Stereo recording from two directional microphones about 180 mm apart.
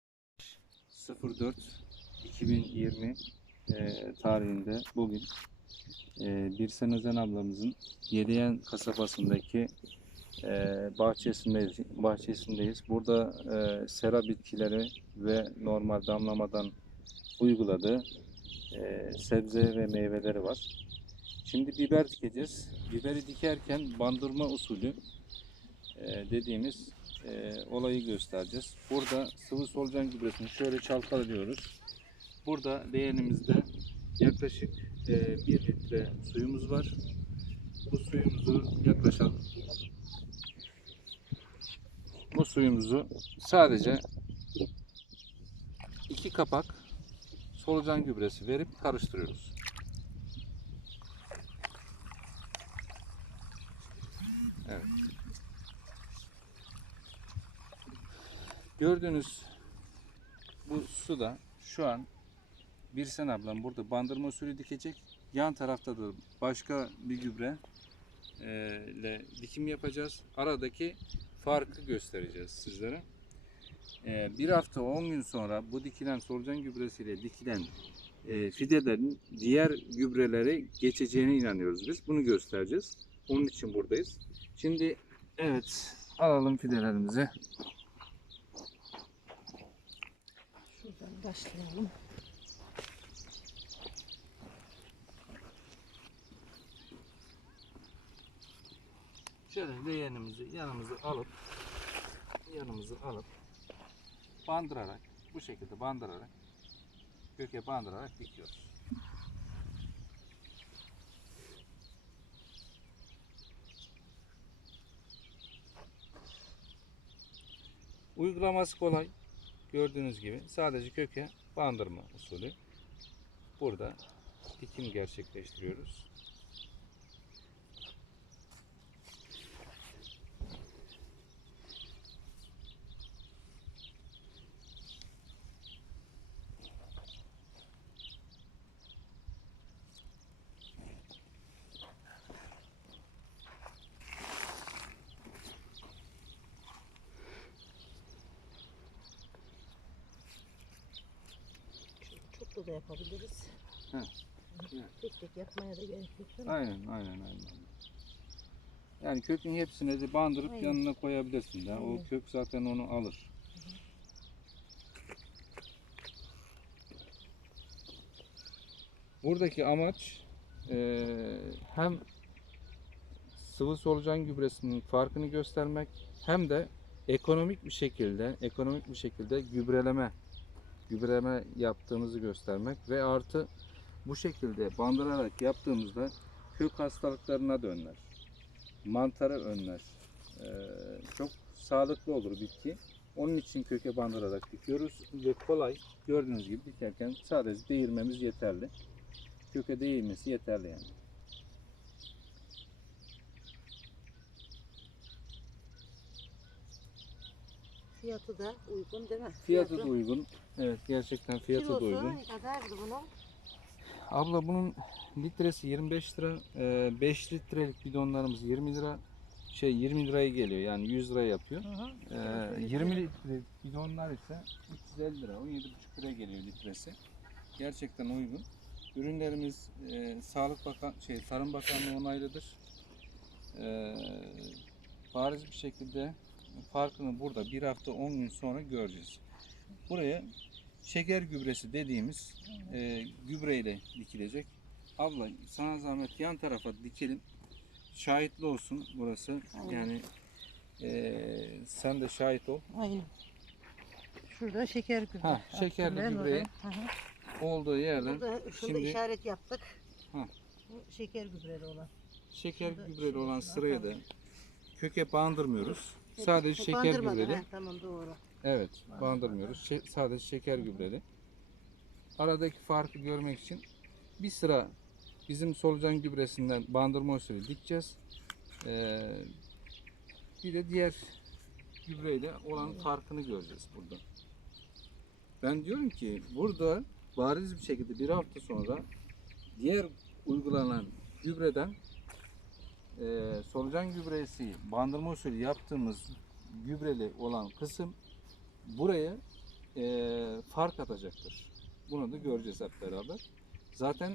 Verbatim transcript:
sıfır dört iki bin yirmi e, tarihinde bugün e, Birsen Özen ablamızın Yediyen kasabasındaki e, bahçesindeyiz, bahçesindeyiz. Burada e, sera bitkileri ve normal damlamadan uyguladığı e, sebze ve meyveleri var. Şimdi biber dikeceğiz. Biberi dikerken bandırma usulü e, dediğimiz e, olayı göstereceğiz. Burada sıvı solucan gübresini şöyle çalkalıyoruz. Burada leğenimizde yaklaşık e, bir litre suyumuz var. Bu suyumuzu yaklaşık bu suyumuzu sadece iki kapak solucan gübresi verip karıştırıyoruz. Evet. Gördüğünüz bu suda şu an Birsen ablam burada bandırma usulü dikecek. Yan tarafta da başka bir gübre e, ile dikim yapacağız. Aradaki farkı göstereceğiz sizlere. E, bir hafta on gün sonra bu dikilen solucan gübresiyle dikilen e, fidelerin diğer gübrelere geçeceğine inanıyoruz biz. Bunu göstereceğiz. Onun için buradayız. Şimdi evet, alalım fidelerimizi. Şuradan başlayalım. Şöyle leğenimizi yanımıza alıp yanımızı alıp bandırarak, bu şekilde bandırarak, köke bandırarak dikiyoruz. Uygulaması kolay. Gördüğünüz gibi sadece köke bandırma usulü. Burada dikim gerçekleştiriyoruz. Da yapabiliriz. Heh. Tek tek yapmaya da gerek yok. Aynen, aynen, aynen. Yani kökün hepsini de bandırıp aynen. yanına koyabilirsin de. O kök zaten onu alır. Buradaki amaç e, hem sıvı solucan gübresinin farkını göstermek hem de ekonomik bir şekilde ekonomik bir şekilde gübreleme gübreleme yaptığımızı göstermek ve artı bu şekilde bandırarak yaptığımızda kök hastalıklarına da önler, mantarı önler, ee, çok sağlıklı olur bitki. Onun için köke bandırarak dikiyoruz ve kolay, gördüğünüz gibi dikerken sadece değirmemiz yeterli, köke değmesi yeterli yani. Fiyatı da uygun değil mi? Fiyatı, fiyatı da uygun. Evet, gerçekten fiyatı Kilosu da uygun. Kilosu ne kadardı bunun? Abla bunun litresi yirmi beş lira. beş litrelik bidonlarımız yirmi lira. Şey yirmi liraya geliyor. Yani yüz lira yapıyor. Hı hı. Ee, yirmi litrelik bidonlar ise üç yüz elli lira. on yedi buçuk liraya geliyor litresi. Gerçekten uygun. Ürünlerimiz e, Sağlık Bakan şey Tarım Bakanlığı onaylıdır. E, bariz bir şekilde farkını burada bir hafta on gün sonra göreceğiz. Buraya şeker gübresi dediğimiz e, gübreyle dikilecek. Abla sana zahmet yan tarafa dikelim. Şahitli olsun burası. Aynen. Yani e, sen de şahit ol. Aynen. Şurada şeker gübre. Ha, şekerli gübreyi olduğu yerden. Burada, şimdi işaret yaptık. Ha. Şeker gübreli olan. Şeker şurada gübreli olan sıraya da köke bandırmıyoruz. Sadece şeker gübreli. He, tamam doğru. Evet, bandırmıyoruz. Şe sadece şeker gübreli. Aradaki farkı görmek için bir sıra bizim solucan gübresinden bandırma usulü dikeceğiz. Ee, bir de diğer gübreyle olan farkını göreceğiz burada. Ben diyorum ki burada bariz bir şekilde bir hafta sonra diğer uygulanan gübreden e, solucan gübresi bandırma usulü yaptığımız gübreli olan kısım buraya e, fark atacaktır. Bunu da göreceğiz hep beraber. Zaten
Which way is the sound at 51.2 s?
10° right (ahead or behind).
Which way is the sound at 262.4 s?
40° right (ahead or behind).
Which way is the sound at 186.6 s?
10° left (ahead or behind).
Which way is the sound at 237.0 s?
25° right (ahead or behind).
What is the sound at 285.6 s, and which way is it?
Speech, 35° right (ahead or behind).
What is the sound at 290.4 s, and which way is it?
Speech, 35° right (ahead or behind).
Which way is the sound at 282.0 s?
35° right (ahead or behind).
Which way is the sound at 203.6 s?
45° left (ahead or behind).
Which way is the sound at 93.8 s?
15° left (ahead or behind).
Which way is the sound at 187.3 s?
10° left (ahead or behind).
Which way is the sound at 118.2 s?
45° left (ahead or behind).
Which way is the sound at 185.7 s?
40° left (ahead or behind).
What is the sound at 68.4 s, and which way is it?
Speech, 60° left (ahead or behind).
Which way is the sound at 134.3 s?
25° left (ahead or behind).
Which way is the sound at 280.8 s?
45° right (ahead or behind).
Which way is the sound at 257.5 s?
20° right (ahead or behind).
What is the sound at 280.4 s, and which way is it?
Speech, 45° right (ahead or behind).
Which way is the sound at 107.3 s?
15° left (ahead or behind).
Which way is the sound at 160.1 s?
35° left (ahead or behind).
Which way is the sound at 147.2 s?
5° left (ahead or behind).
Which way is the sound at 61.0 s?
25° right (ahead or behind).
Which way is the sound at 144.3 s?
20° right (ahead or behind).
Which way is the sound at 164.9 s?
Centre (ahead or behind).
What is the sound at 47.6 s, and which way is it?
Speech, 25° right (ahead or behind).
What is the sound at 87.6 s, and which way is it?
Bird, 5° left (ahead or behind).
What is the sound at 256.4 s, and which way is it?
Speech, centre (ahead or behind).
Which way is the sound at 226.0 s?
30° right (ahead or behind).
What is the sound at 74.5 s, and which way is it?
Speech, 15° left (ahead or behind).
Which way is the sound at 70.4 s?
35° left (ahead or behind).